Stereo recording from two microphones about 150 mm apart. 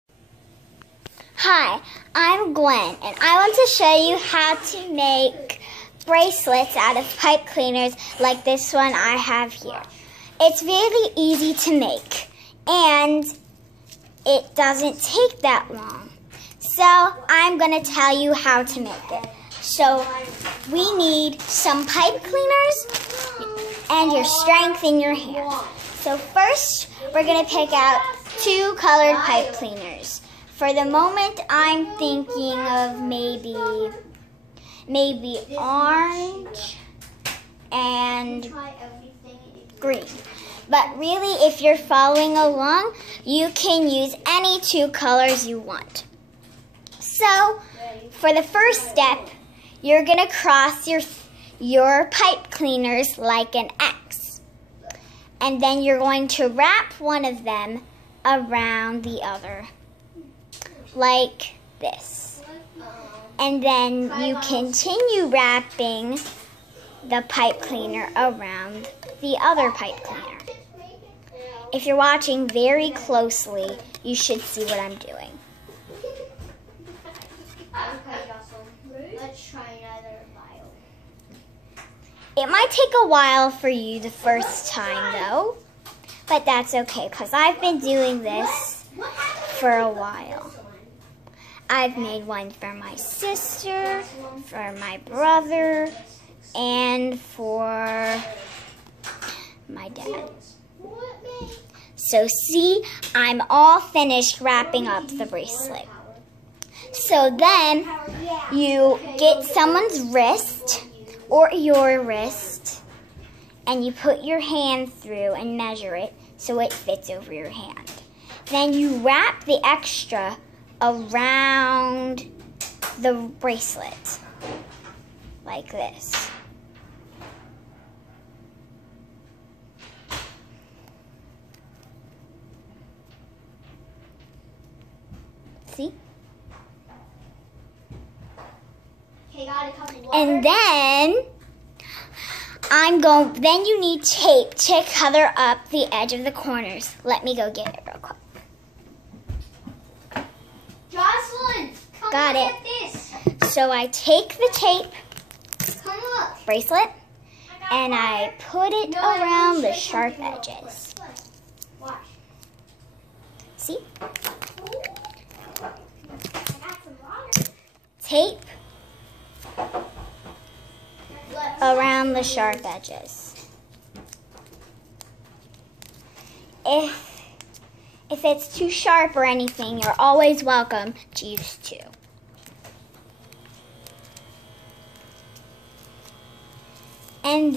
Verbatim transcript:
Hi, I'm Gwen, and I want to show you how to make bracelets out of pipe cleaners like this one I have here. It's really easy to make, and it doesn't take that long. So I'm going to tell you how to make it. So we need some pipe cleaners and your strength in your hand. So first, we're going to pick out two colored pipe cleaners. For the moment, I'm thinking of maybe, maybe orange and green. But really, if you're following along, you can use any two colors you want. So, for the first step, you're going to cross your, your pipe cleaners like an X. And then you're going to wrap one of them around the other, like this. And then you continue wrapping the pipe cleaner around the other pipe cleaner. If you're watching very closely, you should see what I'm doing. Let's try another vial. It might take a while for you the first time though, but that's okay because I've been doing this for a while. I've made one for my sister, for my brother, and for my dad. So see, I'm all finished wrapping up the bracelet. So then you get someone's wrist or your wrist and you put your hand through and measure it so it fits over your hand. Then you wrap the extra around the bracelet like this. See? And then I'm going then you need tape to cover up the edge of the corners. Let me go get it real quick. Jocelyn, come Got it. Get this. So I take the tape come look. bracelet I and I put it no, around the sharp edges. Watch. See? Tape around the sharp edges. If, if it's too sharp or anything, you're always welcome to use two. And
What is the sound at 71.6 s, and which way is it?
A woman's voice, 5° left (ahead or behind).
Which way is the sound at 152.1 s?
25° left (ahead or behind).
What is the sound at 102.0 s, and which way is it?
A child's voice, 5° left (ahead or behind).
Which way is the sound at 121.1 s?
5° left (ahead or behind).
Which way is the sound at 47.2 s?
5° left (ahead or behind).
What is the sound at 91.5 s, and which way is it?
A woman's voice, 10° left (ahead or behind).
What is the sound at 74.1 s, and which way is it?
A woman's voice, 5° left (ahead or behind).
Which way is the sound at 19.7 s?
Centre (ahead or behind).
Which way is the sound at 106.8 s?
5° left (ahead or behind).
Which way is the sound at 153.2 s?
5° left (ahead or behind).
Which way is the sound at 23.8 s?
5° right (ahead or behind).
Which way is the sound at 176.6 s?
5° left (ahead or behind).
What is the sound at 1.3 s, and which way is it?
A child's voice, 5° left (ahead or behind).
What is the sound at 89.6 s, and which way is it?
A child's voice, 5° left (ahead or behind).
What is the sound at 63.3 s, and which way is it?
A woman's voice, 5° left (ahead or behind).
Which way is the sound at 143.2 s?
Centre (ahead or behind).